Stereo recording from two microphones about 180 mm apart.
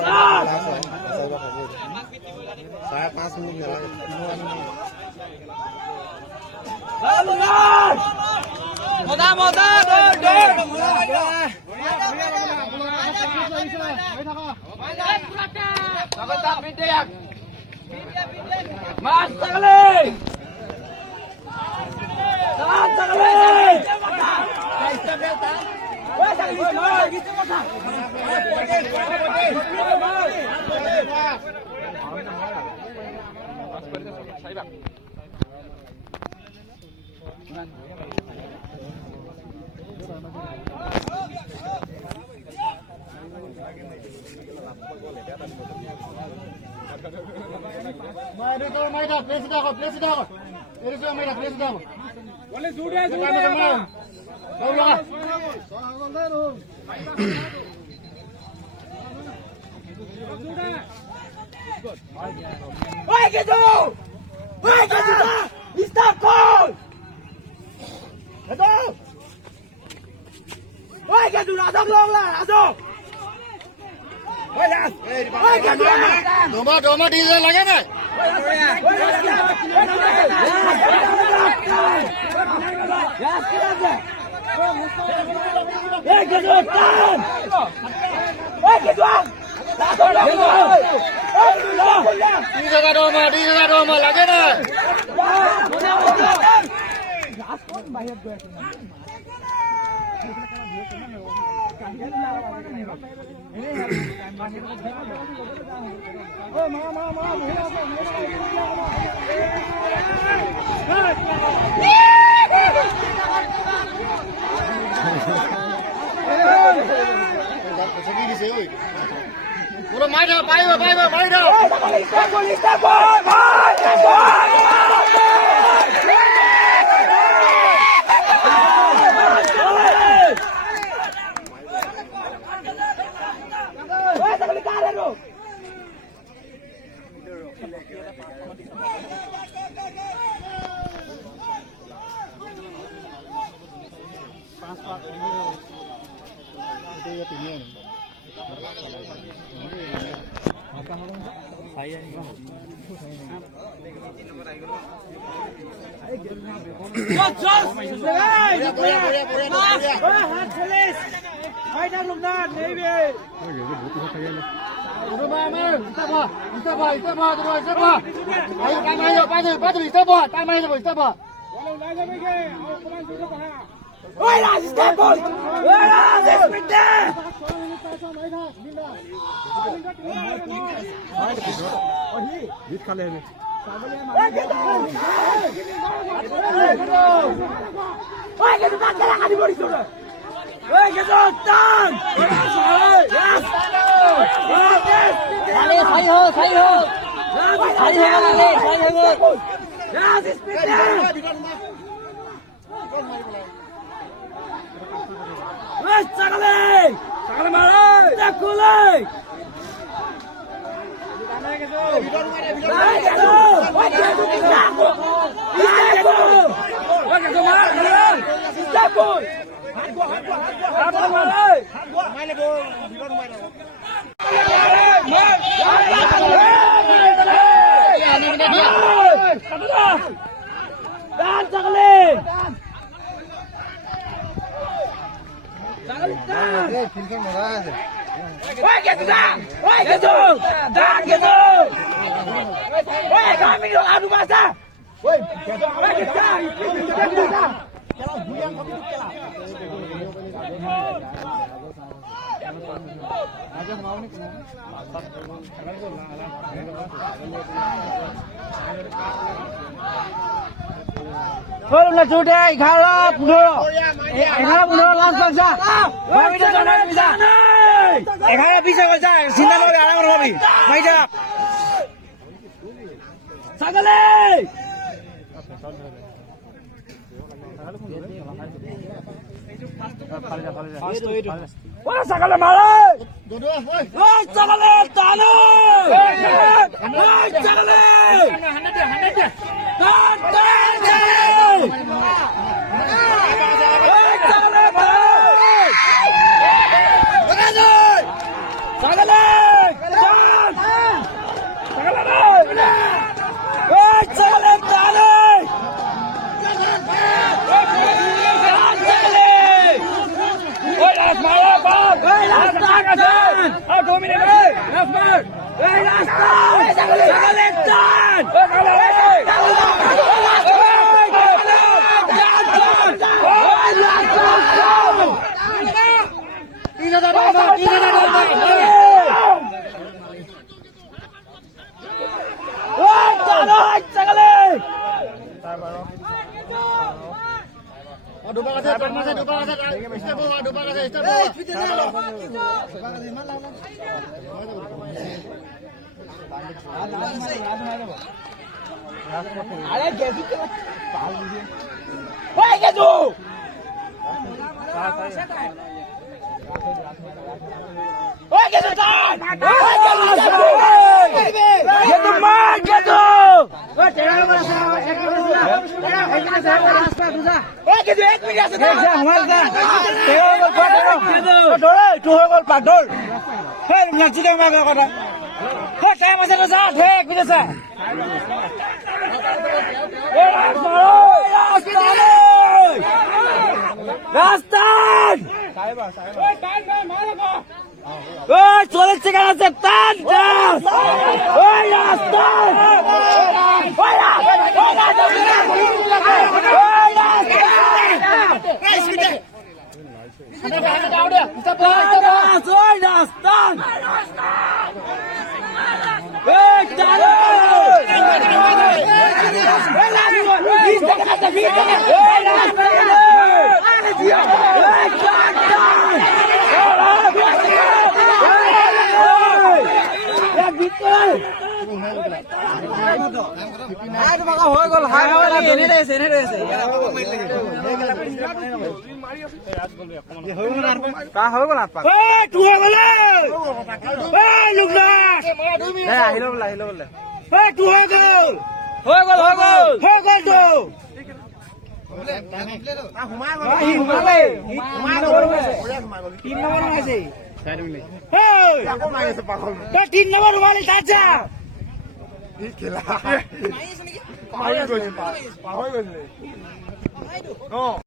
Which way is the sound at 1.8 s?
35° right (ahead or behind).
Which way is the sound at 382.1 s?
50° right (ahead or behind).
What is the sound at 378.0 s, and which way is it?
Speech, 40° right (ahead or behind).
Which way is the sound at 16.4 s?
10° right (ahead or behind).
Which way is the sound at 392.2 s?
30° left (ahead or behind).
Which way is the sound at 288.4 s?
55° left (ahead or behind).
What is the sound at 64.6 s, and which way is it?
Speech, 85° right.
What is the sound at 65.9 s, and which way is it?
Speech, 55° right (ahead or behind).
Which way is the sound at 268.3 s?
50° left (ahead or behind).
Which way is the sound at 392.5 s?
50° left (ahead or behind).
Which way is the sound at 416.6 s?
30° right (ahead or behind).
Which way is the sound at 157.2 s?
25° right (ahead or behind).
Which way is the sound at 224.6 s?
55° right (ahead or behind).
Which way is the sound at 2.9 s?
60° left (ahead or behind).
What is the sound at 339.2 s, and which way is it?
A man's voice, 50° left (ahead or behind).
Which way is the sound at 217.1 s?
60° right (ahead or behind).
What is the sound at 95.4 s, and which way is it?
Chatter, 75° right (ahead or behind).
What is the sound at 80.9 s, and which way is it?
Chatter, 75° right (ahead or behind).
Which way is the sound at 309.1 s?
60° right (ahead or behind).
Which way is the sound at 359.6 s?
25° right (ahead or behind).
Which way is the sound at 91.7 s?
35° right (ahead or behind).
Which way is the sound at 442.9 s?
15° right (ahead or behind).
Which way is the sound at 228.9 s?
35° right (ahead or behind).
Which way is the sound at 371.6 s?
20° left (ahead or behind).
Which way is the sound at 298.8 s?
50° right (ahead or behind).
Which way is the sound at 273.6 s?
50° right (ahead or behind).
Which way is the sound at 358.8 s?
30° right (ahead or behind).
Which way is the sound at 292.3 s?
60° left (ahead or behind).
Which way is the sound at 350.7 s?
55° left (ahead or behind).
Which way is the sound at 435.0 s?
50° left (ahead or behind).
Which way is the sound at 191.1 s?
70° right (ahead or behind).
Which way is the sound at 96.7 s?
60° right (ahead or behind).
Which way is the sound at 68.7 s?
50° right (ahead or behind).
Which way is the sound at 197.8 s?
30° left (ahead or behind).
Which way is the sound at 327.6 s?
60° left (ahead or behind).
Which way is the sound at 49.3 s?
45° left (ahead or behind).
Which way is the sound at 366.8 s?
55° left (ahead or behind).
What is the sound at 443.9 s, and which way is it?
A man's voice, 30° left (ahead or behind).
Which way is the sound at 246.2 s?
45° right (ahead or behind).